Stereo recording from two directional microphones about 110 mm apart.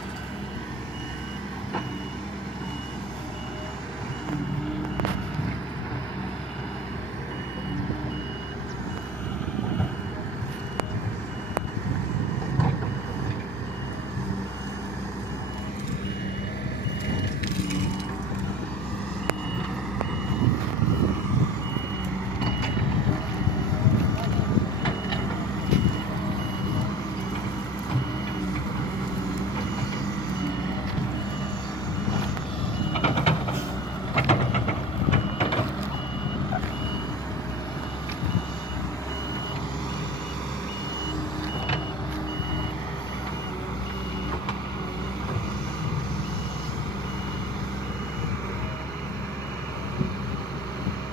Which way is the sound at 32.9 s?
65° left (ahead or behind).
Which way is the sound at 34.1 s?
65° left (ahead or behind).